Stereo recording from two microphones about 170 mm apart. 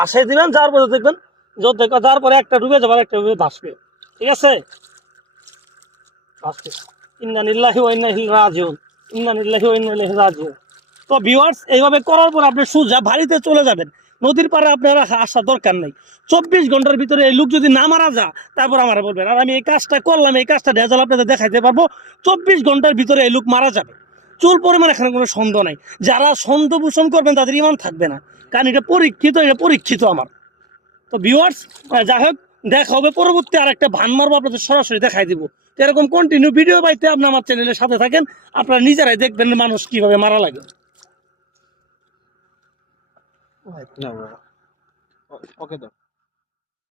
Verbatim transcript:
আশাই দিবেন, যাওয়ার পরে দেখবেন যত যাওয়ার পরে একটা ডুবে যাবার একটা ডুবে ভাসবে। ঠিক আছে, ইন্না লিল্লাহি ওয়া ইন্না ইলাইহি রাজিউন, ইন্না লিল্লাহি ওয়া ইন্না ইলাইহি রাজিউন। তো ভিউয়ার্স, এইভাবে করার পর আপনি সোজা বাড়িতে চলে যাবেন, নদীর পাড়ে আপনার আসার দরকার নেই। চব্বিশ ঘন্টার ভিতরে এই লোক যদি না মারা যা তারপর আমার বলবেন। আর আমি এই কাজটা করলাম, এই কাজটা রেজাল আপনাদের দেখাইতে পারবো। চব্বিশ ঘন্টার ভিতরে এই লোক মারা যাবে, চুল পরিমাণ এখানে কোনো সন্দেহ নাই। যারা সন্দেহ পোষণ করবেন তাদের ইমান থাকবে না, কারণ এটা পরীক্ষিত, এটা পরীক্ষিত আমার। তো ভিউয়ার্স, যাই হোক, দেখা হবে পরবর্তী আর একটা ভান মারবো আপনাদের সরাসরি দেখাই দিব। এরকম কন্টিনিউ ভিডিও পাইতে আপনি আমার চ্যানেলের সাথে থাকেন, আপনারা নিজেরাই দেখবেন মানুষ কিভাবে মারা লাগে। ওকে,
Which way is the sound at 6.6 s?
10° right (ahead or behind).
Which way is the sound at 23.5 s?
45° right (ahead or behind).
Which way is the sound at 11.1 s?
45° right (ahead or behind).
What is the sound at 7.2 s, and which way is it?
A man's voice, 30° right (ahead or behind).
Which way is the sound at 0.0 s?
15° right (ahead or behind).